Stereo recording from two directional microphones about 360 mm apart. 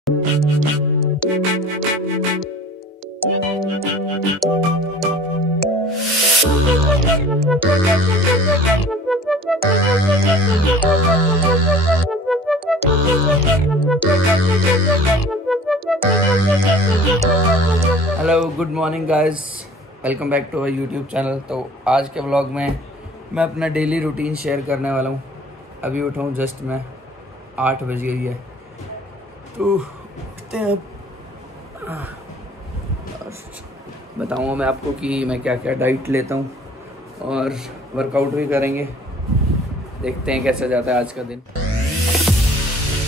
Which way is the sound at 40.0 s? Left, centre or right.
Centre.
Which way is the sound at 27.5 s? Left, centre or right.
Centre.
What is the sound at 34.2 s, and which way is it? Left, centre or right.
Speech, centre.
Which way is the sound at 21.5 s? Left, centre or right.
Centre.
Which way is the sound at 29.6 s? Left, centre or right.
Centre.